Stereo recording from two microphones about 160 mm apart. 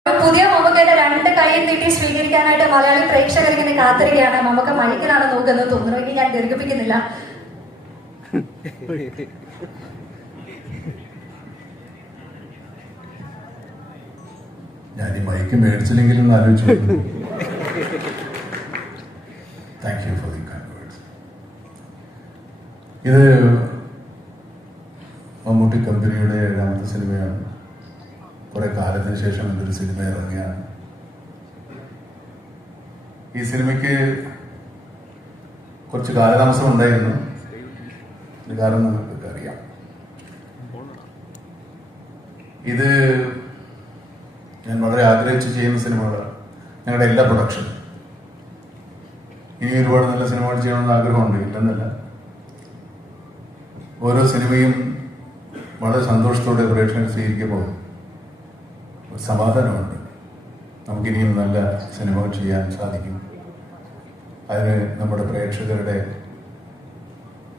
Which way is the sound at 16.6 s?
5° left (ahead or behind).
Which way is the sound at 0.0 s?
25° right (ahead or behind).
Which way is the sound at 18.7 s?
80° right.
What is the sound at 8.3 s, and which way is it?
Speech, 5° left (ahead or behind).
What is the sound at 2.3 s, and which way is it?
A woman's voice, 20° right (ahead or behind).